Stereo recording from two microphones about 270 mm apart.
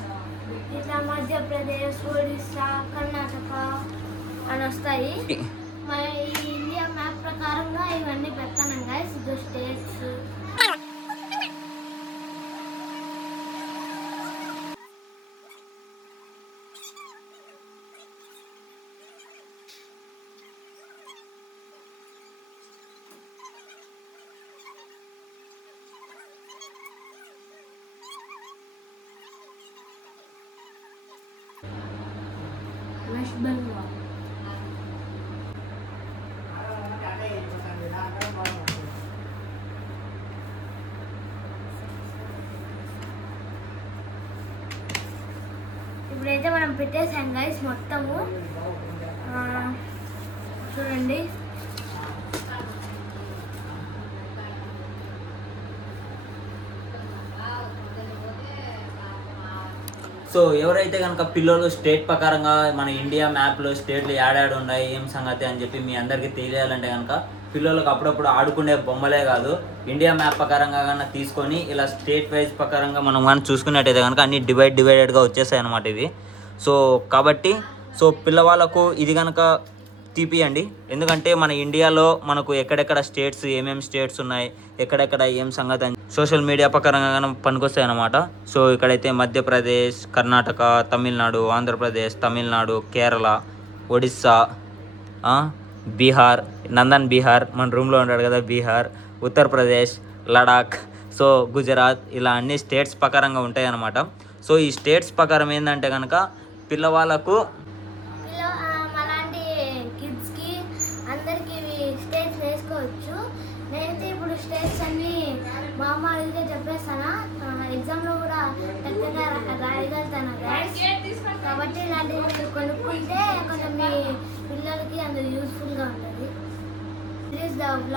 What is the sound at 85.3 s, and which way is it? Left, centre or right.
Speech, centre.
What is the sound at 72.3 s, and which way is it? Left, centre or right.
Speech, centre.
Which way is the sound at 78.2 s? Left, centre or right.
Centre.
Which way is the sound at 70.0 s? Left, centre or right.
Centre.